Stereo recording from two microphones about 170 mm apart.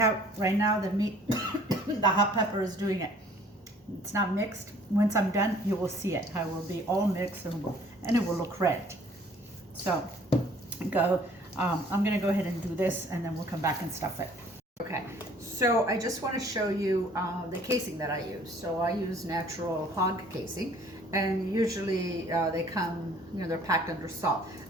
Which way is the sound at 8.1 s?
15° right (ahead or behind).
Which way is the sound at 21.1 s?
20° right (ahead or behind).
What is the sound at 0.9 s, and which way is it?
Cough, 20° right (ahead or behind).